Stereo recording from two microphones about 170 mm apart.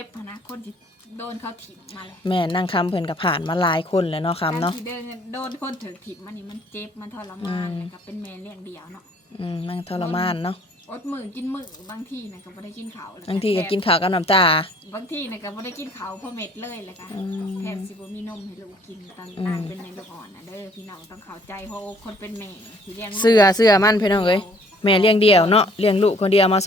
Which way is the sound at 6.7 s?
15° left (ahead or behind).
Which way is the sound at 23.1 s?
25° left (ahead or behind).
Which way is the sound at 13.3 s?
35° left (ahead or behind).